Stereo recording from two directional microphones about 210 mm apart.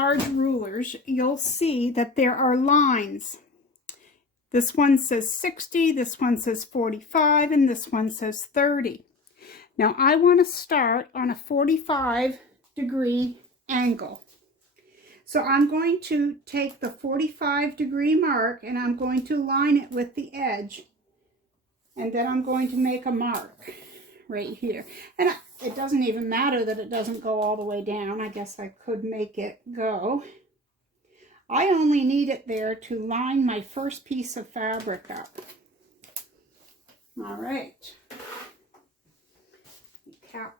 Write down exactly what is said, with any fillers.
large rulers, you'll see that there are lines. This one says sixty, this one says forty-five, and this one says thirty. Now I want to start on a forty-five degree angle. So I'm going to take the forty-five degree mark and I'm going to line it with the edge. And then I'm going to make a mark right here. And it doesn't even matter that it doesn't go all the way down. I guess I could make it go. I only need it there to line my first piece of fabric up. All right. Cap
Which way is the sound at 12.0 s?
Centre (ahead or behind).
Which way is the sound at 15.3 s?
50° right (ahead or behind).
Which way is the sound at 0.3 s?
40° left (ahead or behind).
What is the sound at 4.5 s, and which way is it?
A woman's voice, 35° left (ahead or behind).